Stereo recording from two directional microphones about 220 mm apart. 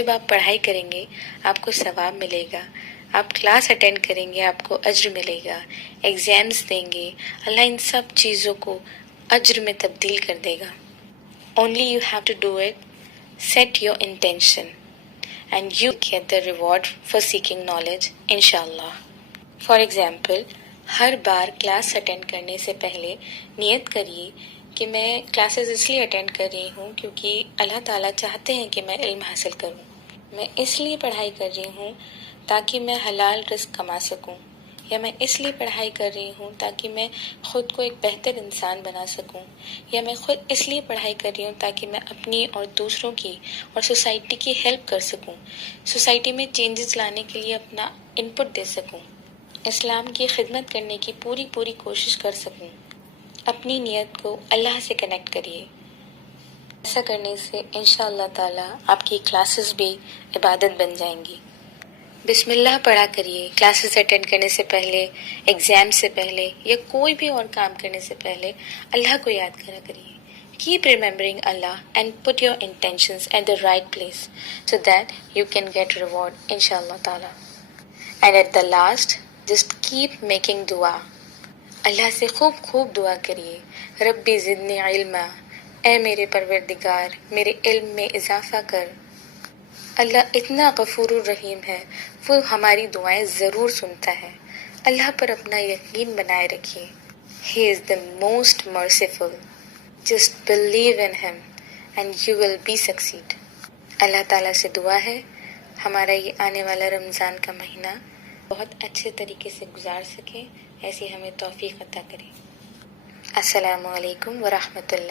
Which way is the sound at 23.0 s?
25° left (ahead or behind).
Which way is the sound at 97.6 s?
35° left (ahead or behind).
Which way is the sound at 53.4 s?
25° left (ahead or behind).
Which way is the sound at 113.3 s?
40° left (ahead or behind).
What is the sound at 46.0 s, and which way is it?
A woman's voice, 30° left (ahead or behind).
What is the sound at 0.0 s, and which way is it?
A woman's voice, 35° left (ahead or behind).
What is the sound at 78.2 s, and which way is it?
A woman's voice, 40° left (ahead or behind).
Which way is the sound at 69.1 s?
35° left (ahead or behind).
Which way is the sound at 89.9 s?
40° left (ahead or behind).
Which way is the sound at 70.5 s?
35° left (ahead or behind).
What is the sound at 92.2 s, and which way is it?
A woman's voice, 35° left (ahead or behind).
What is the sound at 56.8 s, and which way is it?
A woman's voice, 25° left (ahead or behind).